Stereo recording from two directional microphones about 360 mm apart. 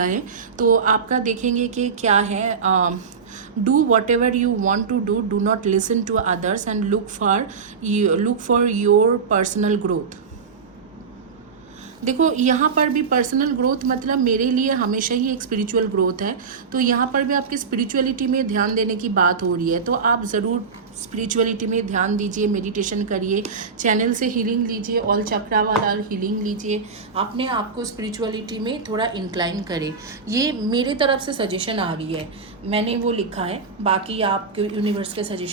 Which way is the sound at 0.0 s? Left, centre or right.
Right.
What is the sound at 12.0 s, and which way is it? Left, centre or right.
Speech, centre.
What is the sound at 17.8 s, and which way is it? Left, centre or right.
A woman's voice, right.